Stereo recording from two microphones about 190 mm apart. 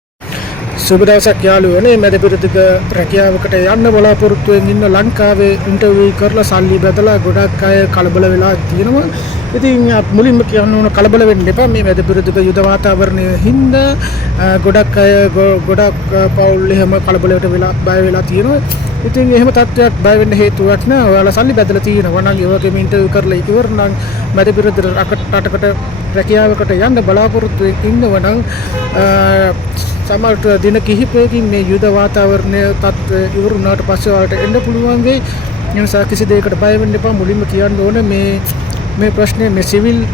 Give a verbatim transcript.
සුබ දවසක් යාළුවනේ. මැද පෙරදිග රැකියාවකට යන්න බලාපොරොත්තු වෙමින් ඉන්න ලංකාවේ ඉන්ටර්විව් කරලා සල්ලි බදලා ගොඩක් අය කලබල වෙලා තියෙනවා. ඉතින් මුලින්ම කියන්න ඕන කලබල වෙන්න එපා. මේ මැද පෙරදිග යුද වාතාවරණය හින්දා ගොඩක් අය ගොඩක් පවුල් එහෙම කලබලයට වෙලා බය වෙලා තියෙනවා. ඉතින් එහෙම තත්ත්වයක් බය වෙන්න හේතුවක් නෑ. ඔයාලා සල්ලි බදලා තියෙනවා නම් ඒ වගේම ඉන්ටර්විව් කරලා ඉවර නම් මැද පෙරදිග රටකට රැකියාවකට යන්න බලාපොරොත්තු ඉන්නව නම් සමහර දින කිහිපයකින් මේ යුද වාතාවරණය තත්ත්වය ඉවර වුණාට පස්සේ ඔයාලට එන්න පුළුවන් වෙයි. ඒ නිසා කිසි දෙයකට බය වෙන්න එපා. මුලින්ම කියන්න ඕනේ මේ මේ ප්‍රශ්නේ මේ සිවිල්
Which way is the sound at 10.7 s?
55° left (ahead or behind).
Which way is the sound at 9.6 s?
45° left (ahead or behind).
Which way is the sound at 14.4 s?
60° left (ahead or behind).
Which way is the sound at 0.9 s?
55° left (ahead or behind).